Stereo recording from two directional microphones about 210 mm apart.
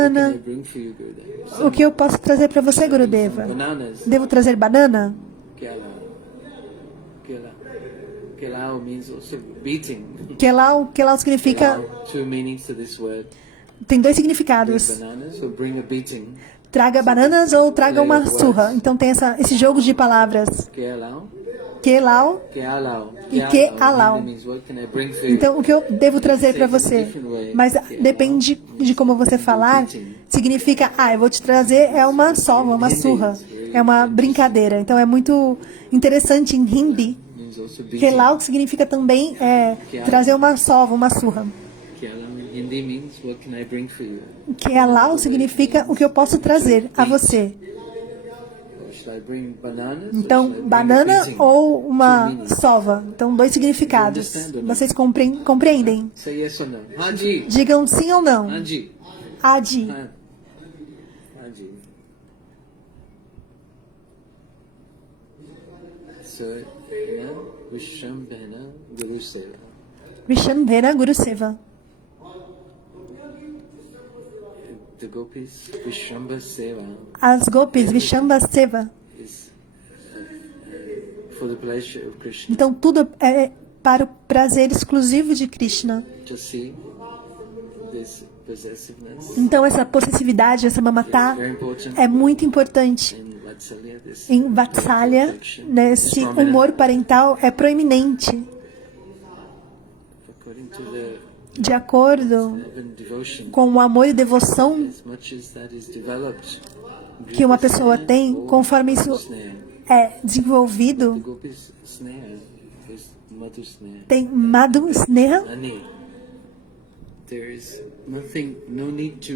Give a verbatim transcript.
O que eu posso trazer para você, Gurudeva? Devo trazer banana? Kelau, kelau significa... Tem dois significados. Traga bananas ou traga uma surra. Então tem essa, esse jogo de palavras. Kelau e kealau. Então o que eu devo trazer para você? Mas depende de como você falar. Significa, ah, eu vou te trazer é uma sova, uma surra. É uma brincadeira. Então é muito interessante em Hindi. Kelau significa também é, trazer uma sova, uma surra. Kealau significa o que eu posso trazer a você. Então, banana ou uma sova. Então, dois significados. Vocês compreendem? Digam sim ou não. Adi. Vishambhena Guru Seva. As gopis, Vishamba Seva. Então tudo é para o prazer exclusivo de Krishna. Então essa possessividade, essa mamata é muito importante. Em Vatsalya, nesse humor parental é proeminente. De acordo com o amor e devoção que uma pessoa tem, conforme isso é desenvolvido, tem Madhu Sneha.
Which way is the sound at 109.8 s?
40° right (ahead or behind).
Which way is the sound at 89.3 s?
40° right (ahead or behind).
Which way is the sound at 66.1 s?
20° right (ahead or behind).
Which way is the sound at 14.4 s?
40° right (ahead or behind).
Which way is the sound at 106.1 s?
20° right (ahead or behind).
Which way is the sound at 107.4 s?
40° right (ahead or behind).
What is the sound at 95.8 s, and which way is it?
A woman's voice, 35° right (ahead or behind).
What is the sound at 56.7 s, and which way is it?
Speech, 20° right (ahead or behind).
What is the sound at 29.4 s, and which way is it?
A woman's voice, 35° right (ahead or behind).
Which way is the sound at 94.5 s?
35° right (ahead or behind).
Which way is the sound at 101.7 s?
45° right (ahead or behind).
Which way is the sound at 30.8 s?
40° right (ahead or behind).